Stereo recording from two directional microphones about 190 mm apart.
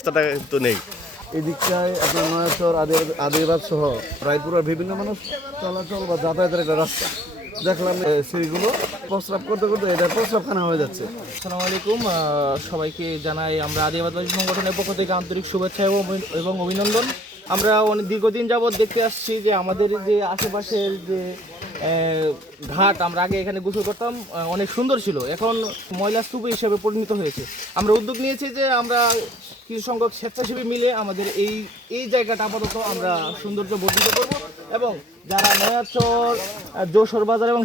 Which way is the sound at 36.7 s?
20° right (ahead or behind).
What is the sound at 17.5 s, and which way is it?
Speech, 20° right (ahead or behind).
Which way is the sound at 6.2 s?
20° right (ahead or behind).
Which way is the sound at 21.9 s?
30° right (ahead or behind).